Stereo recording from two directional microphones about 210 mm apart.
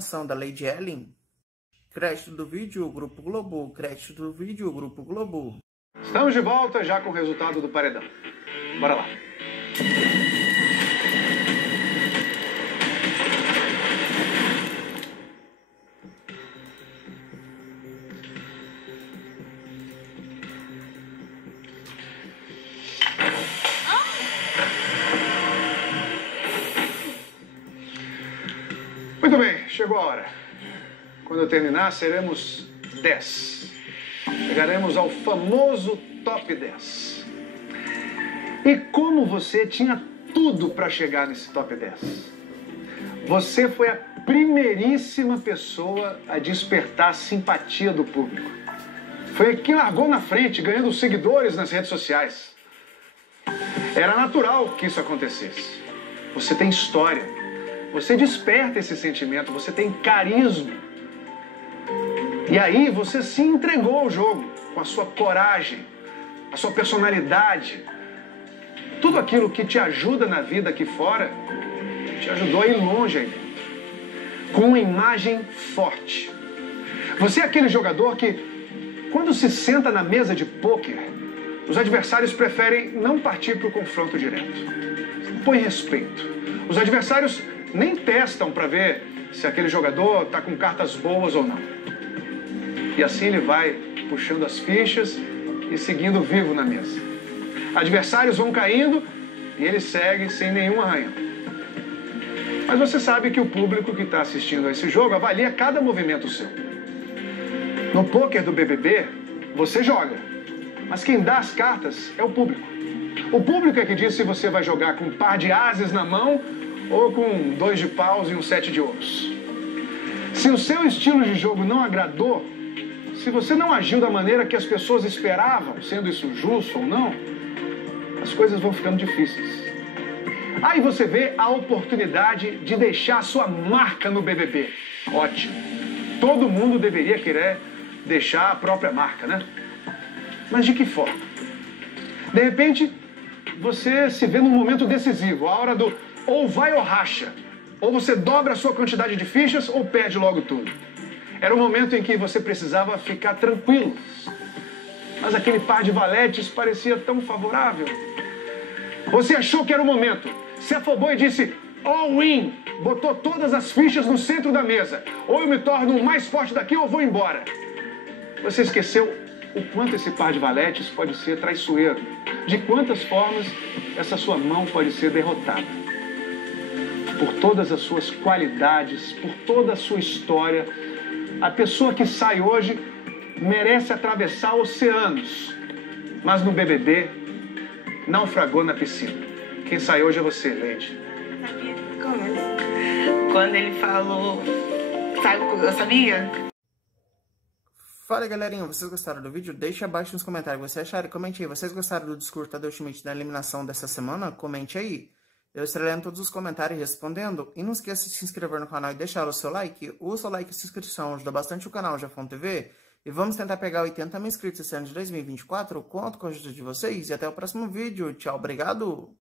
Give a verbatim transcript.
ação da Lady Ellen. Crédito do vídeo, Grupo Globo. Crédito do vídeo, Grupo Globo. Estamos de volta já com o resultado do paredão. Bora lá. Muito bem, chegou a hora. Quando eu terminar, seremos dez. Chegaremos ao famoso top dez. E como você tinha tudo para chegar nesse top dez? Você foi a primeiríssima pessoa a despertar a simpatia do público. Foi quem largou na frente, ganhando seguidores nas redes sociais. Era natural que isso acontecesse. Você tem história. Você desperta esse sentimento, você tem carisma. E aí você se entregou ao jogo com a sua coragem, a sua personalidade. Tudo aquilo que te ajuda na vida aqui fora, te ajudou a ir longe aí dentro. Com uma imagem forte. Você é aquele jogador que, quando se senta na mesa de pôquer, os adversários preferem não partir para o confronto direto. Põe respeito. Os adversários nem testam para ver se aquele jogador está com cartas boas ou não. E assim ele vai puxando as fichas e seguindo vivo na mesa. Adversários vão caindo e ele segue sem nenhum arranhão. Mas você sabe que o público que está assistindo a esse jogo avalia cada movimento seu. No pôquer do B B B, você joga, mas quem dá as cartas é o público. O público é que diz se você vai jogar com um par de ases na mão ou com dois de paus e um sete de ouros. Se o seu estilo de jogo não agradou, se você não agiu da maneira que as pessoas esperavam, sendo isso justo ou não, as coisas vão ficando difíceis. Aí você vê a oportunidade de deixar a sua marca no B B B. Ótimo. Todo mundo deveria querer deixar a própria marca, né? Mas de que forma? De repente, você se vê num momento decisivo, a hora do ou vai ou racha. Ou você dobra a sua quantidade de fichas ou perde logo tudo. Era um momento em que você precisava ficar tranquilo. Mas aquele par de valetes parecia tão favorável. Você achou que era o momento. Se afobou e disse all in. Botou todas as fichas no centro da mesa. Ou eu me torno o mais forte daqui ou eu vou embora. Você esqueceu o quanto esse par de valetes pode ser traiçoeiro. De quantas formas essa sua mão pode ser derrotada. Por todas as suas qualidades, por toda a sua história, a pessoa que sai hoje merece atravessar oceanos. Mas no B B B, naufragou na piscina. Quem sai hoje é você, Lady. Eu sabia no começo. Quando ele falou... Sabe, eu sabia? Fala, galerinha. Vocês gostaram do vídeo? Deixe abaixo nos comentários o que vocês acharam. Comente aí. Vocês gostaram do discurso da Ultimate da eliminação dessa semana? Comente aí. Eu estarei lendo todos os comentários e respondendo. E não esqueça de se inscrever no canal e deixar o seu like. O seu like e sua inscrição ajuda bastante o canal Jafon T V. E vamos tentar pegar oitenta mil inscritos esse ano de dois mil e vinte e quatro. Conto com a ajuda de vocês. E até o próximo vídeo. Tchau, obrigado!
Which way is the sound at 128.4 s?
40° left (ahead or behind).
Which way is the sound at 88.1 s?
35° left (ahead or behind).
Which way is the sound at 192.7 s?
40° left (ahead or behind).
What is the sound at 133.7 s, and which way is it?
Speech, 40° left (ahead or behind).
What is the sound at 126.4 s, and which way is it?
Speech, 35° left (ahead or behind).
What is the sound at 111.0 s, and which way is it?
Speech, 40° left (ahead or behind).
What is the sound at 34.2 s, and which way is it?
Speech, 35° left (ahead or behind).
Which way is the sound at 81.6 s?
40° left (ahead or behind).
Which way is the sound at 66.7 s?
40° left (ahead or behind).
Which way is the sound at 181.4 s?
35° left (ahead or behind).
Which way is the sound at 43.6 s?
40° left (ahead or behind).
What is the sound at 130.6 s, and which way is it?
Speech, 40° left (ahead or behind).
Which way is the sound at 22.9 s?
40° left (ahead or behind).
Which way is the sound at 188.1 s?
40° left (ahead or behind).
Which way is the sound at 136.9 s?
40° left (ahead or behind).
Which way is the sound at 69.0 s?
40° left (ahead or behind).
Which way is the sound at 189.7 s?
35° left (ahead or behind).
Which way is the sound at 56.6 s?
40° left (ahead or behind).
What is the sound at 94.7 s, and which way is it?
A man's voice, 40° left (ahead or behind).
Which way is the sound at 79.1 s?
40° left (ahead or behind).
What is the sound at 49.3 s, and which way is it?
Speech, 40° left (ahead or behind).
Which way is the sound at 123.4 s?
40° left (ahead or behind).